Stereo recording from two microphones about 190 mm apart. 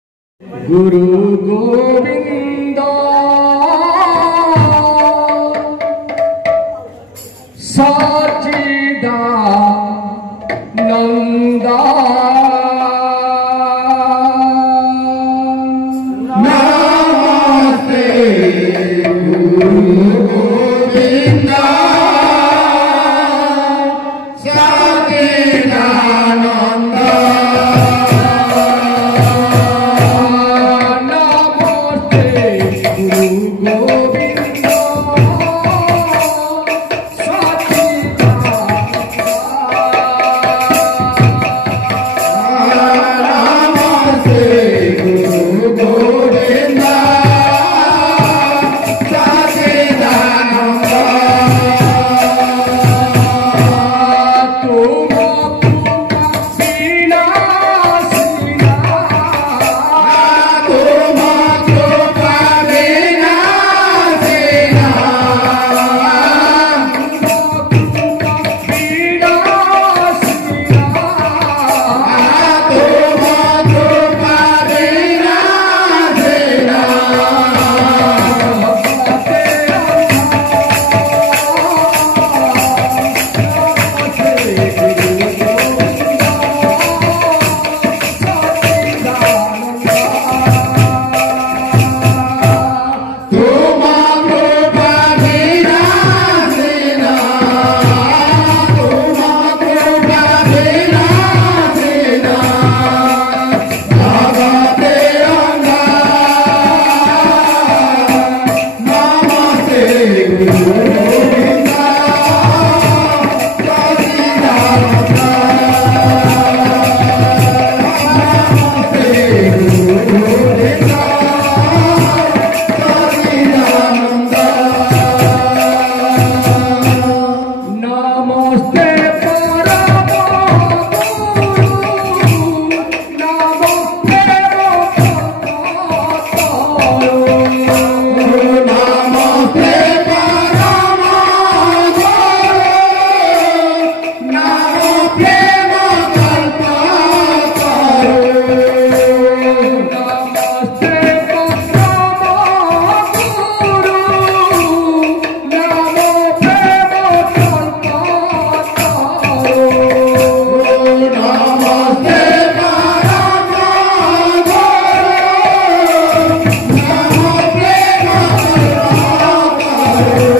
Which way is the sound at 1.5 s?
55° left (ahead or behind).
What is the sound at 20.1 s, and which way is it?
Chant, 55° left (ahead or behind).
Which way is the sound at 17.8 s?
60° left (ahead or behind).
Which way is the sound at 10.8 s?
55° left (ahead or behind).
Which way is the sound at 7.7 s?
55° left (ahead or behind).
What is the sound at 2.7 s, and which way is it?
Mantra, 55° left (ahead or behind).